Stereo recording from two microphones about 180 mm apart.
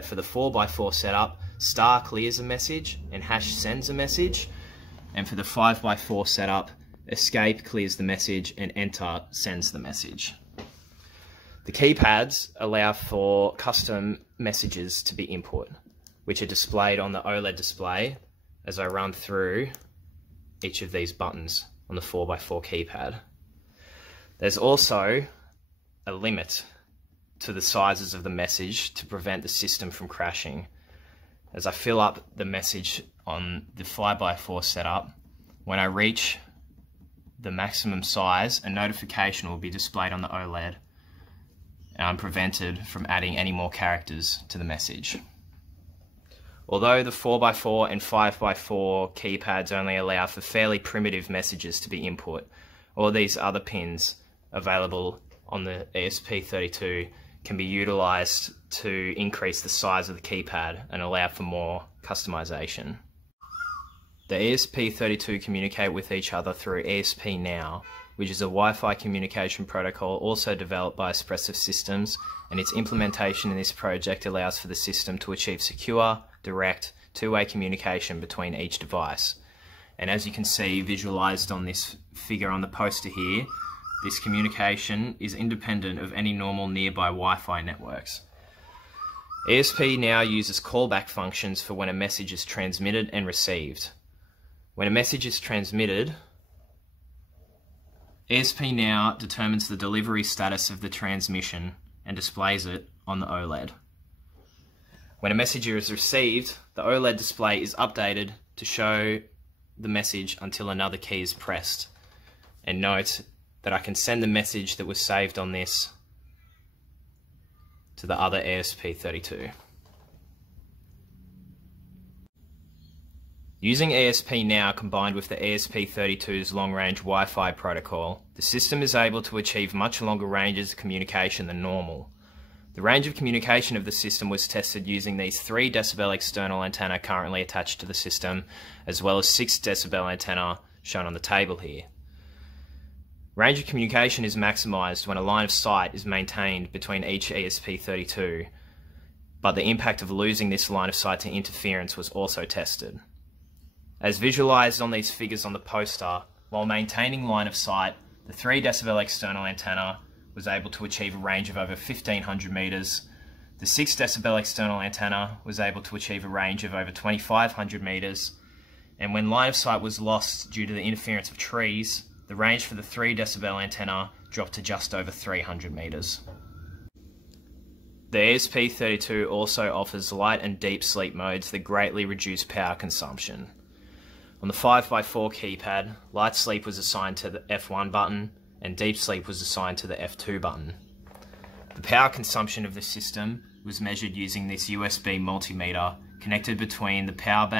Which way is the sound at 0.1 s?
10° right (ahead or behind).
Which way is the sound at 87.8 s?
Centre (ahead or behind).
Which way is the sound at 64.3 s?
5° right (ahead or behind).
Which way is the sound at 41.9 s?
Centre (ahead or behind).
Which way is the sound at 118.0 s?
Centre (ahead or behind).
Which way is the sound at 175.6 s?
Centre (ahead or behind).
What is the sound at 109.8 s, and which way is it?
Speech, 5° right (ahead or behind).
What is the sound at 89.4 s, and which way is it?
Speech, centre (ahead or behind).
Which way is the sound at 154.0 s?
10° right (ahead or behind).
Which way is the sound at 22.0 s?
Centre (ahead or behind).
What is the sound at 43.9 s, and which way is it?
Speech, centre (ahead or behind).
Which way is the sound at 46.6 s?
5° right (ahead or behind).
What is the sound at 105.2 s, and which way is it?
Speech, centre (ahead or behind).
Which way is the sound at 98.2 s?
Centre (ahead or behind).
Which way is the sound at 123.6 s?
5° right (ahead or behind).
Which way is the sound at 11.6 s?
15° right (ahead or behind).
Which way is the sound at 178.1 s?
5° right (ahead or behind).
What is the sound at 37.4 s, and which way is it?
Speech, centre (ahead or behind).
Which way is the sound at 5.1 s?
Centre (ahead or behind).